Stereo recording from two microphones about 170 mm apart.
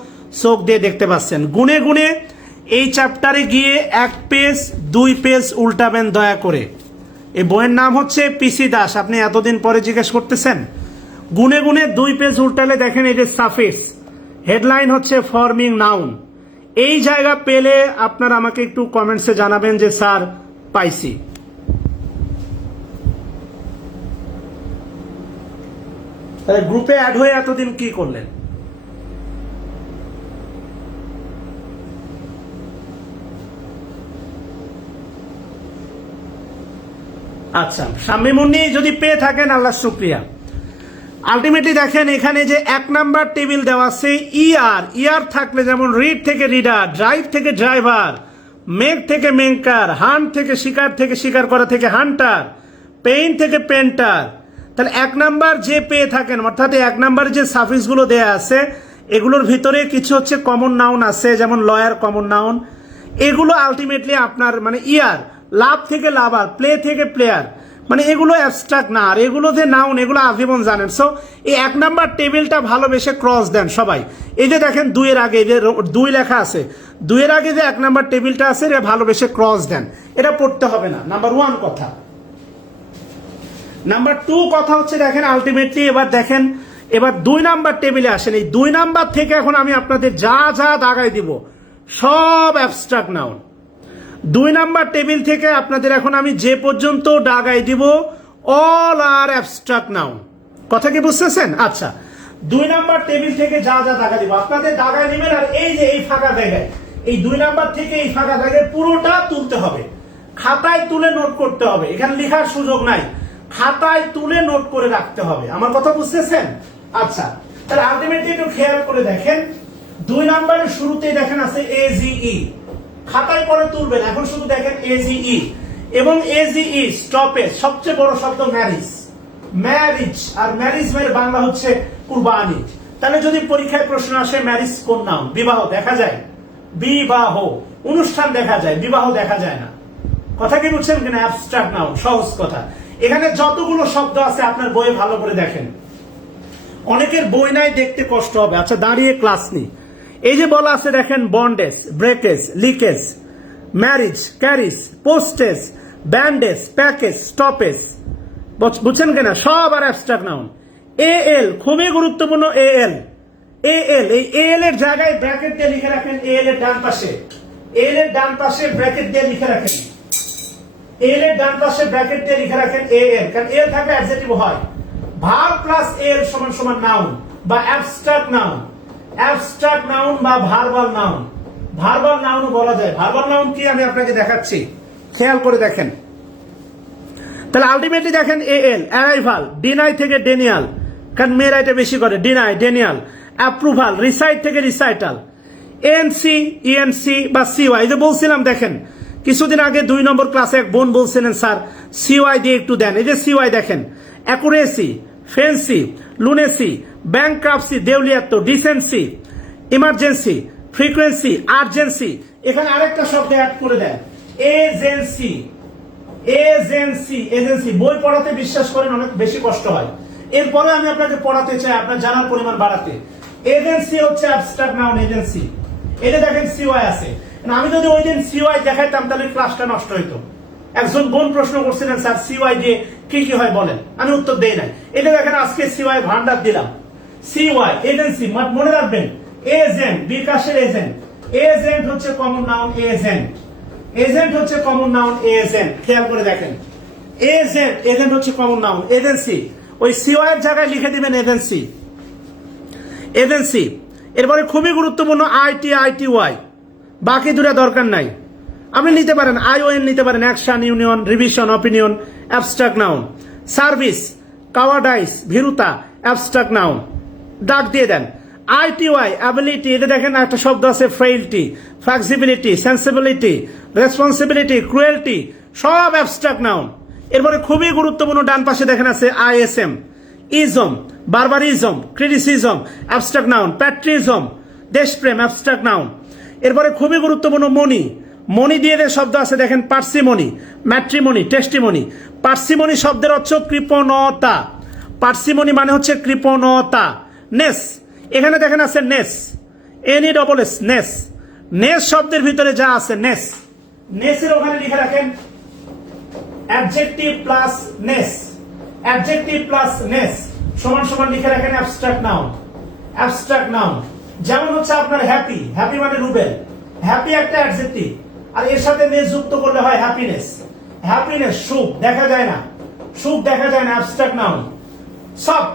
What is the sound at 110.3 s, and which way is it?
A man's voice, 10° right (ahead or behind).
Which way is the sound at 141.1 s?
10° right (ahead or behind).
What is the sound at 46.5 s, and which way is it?
A man's voice, centre (ahead or behind).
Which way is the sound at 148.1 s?
40° right (ahead or behind).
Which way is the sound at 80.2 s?
20° left (ahead or behind).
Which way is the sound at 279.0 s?
5° left (ahead or behind).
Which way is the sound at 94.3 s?
10° left (ahead or behind).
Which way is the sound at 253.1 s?
5° left (ahead or behind).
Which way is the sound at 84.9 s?
Centre (ahead or behind).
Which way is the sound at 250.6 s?
5° left (ahead or behind).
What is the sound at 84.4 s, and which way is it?
Speech, 10° right (ahead or behind).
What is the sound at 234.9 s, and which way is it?
A man's voice, 5° right (ahead or behind).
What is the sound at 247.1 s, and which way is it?
A man's voice, 55° right (ahead or behind).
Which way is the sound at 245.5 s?
45° right (ahead or behind).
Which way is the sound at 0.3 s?
5° left (ahead or behind).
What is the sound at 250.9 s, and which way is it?
A man's voice, 20° left (ahead or behind).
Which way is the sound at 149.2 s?
10° left (ahead or behind).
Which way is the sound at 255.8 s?
5° left (ahead or behind).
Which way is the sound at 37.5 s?
10° left (ahead or behind).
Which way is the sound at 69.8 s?
5° left (ahead or behind).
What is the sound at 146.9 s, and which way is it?
A man's voice, 50° right (ahead or behind).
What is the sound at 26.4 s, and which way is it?
A man's voice, 25° left (ahead or behind).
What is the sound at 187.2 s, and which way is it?
A woman's voice, 10° left (ahead or behind).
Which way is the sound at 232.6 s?
10° right (ahead or behind).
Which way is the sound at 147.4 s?
70° right (ahead or behind).